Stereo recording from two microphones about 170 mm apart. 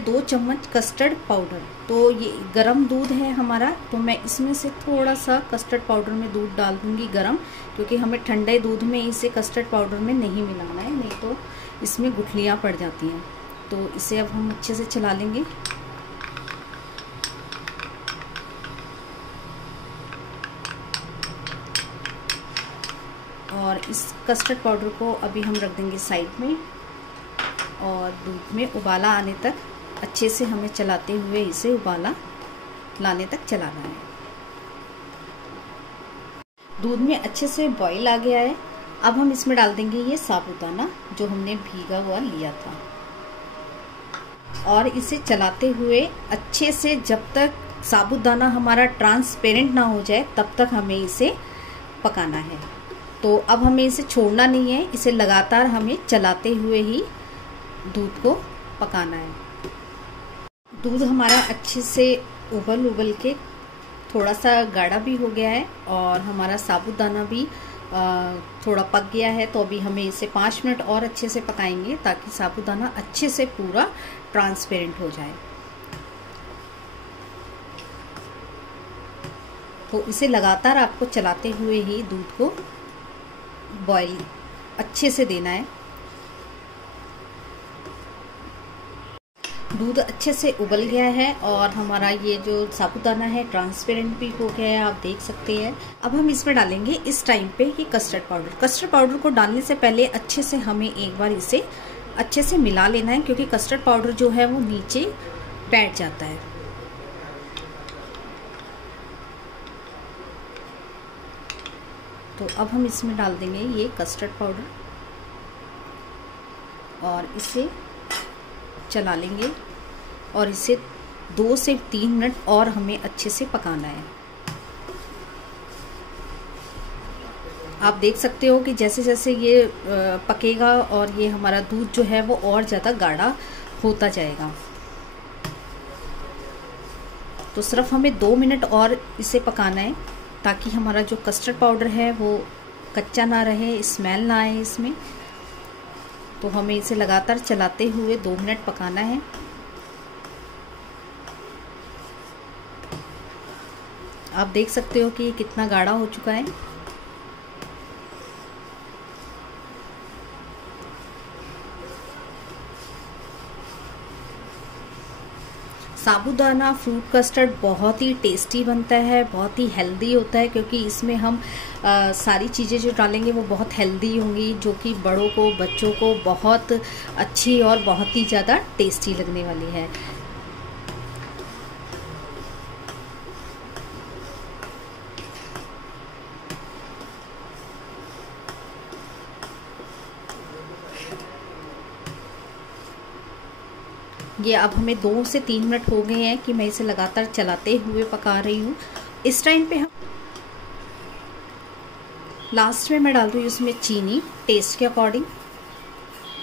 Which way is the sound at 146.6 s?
70° left (ahead or behind).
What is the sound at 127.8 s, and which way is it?
Speech, 65° left (ahead or behind).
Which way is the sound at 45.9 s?
55° left (ahead or behind).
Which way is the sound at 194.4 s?
65° left (ahead or behind).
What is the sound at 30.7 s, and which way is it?
Speech, 65° left (ahead or behind).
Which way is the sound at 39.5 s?
55° left (ahead or behind).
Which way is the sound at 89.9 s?
60° left (ahead or behind).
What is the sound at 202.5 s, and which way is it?
A woman's voice, 65° left (ahead or behind).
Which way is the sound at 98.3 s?
90° left.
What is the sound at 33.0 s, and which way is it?
Speech, 70° left (ahead or behind).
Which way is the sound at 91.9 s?
55° left (ahead or behind).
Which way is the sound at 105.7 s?
75° left (ahead or behind).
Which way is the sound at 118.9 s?
75° left (ahead or behind).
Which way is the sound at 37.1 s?
45° left (ahead or behind).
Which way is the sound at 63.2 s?
50° left (ahead or behind).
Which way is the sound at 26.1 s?
70° left (ahead or behind).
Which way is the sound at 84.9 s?
60° left (ahead or behind).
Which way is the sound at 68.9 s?
50° left (ahead or behind).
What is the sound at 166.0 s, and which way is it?
A woman's voice, 90° left.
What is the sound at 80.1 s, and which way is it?
Speech, 55° left (ahead or behind).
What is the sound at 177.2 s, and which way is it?
A woman's voice, 70° left (ahead or behind).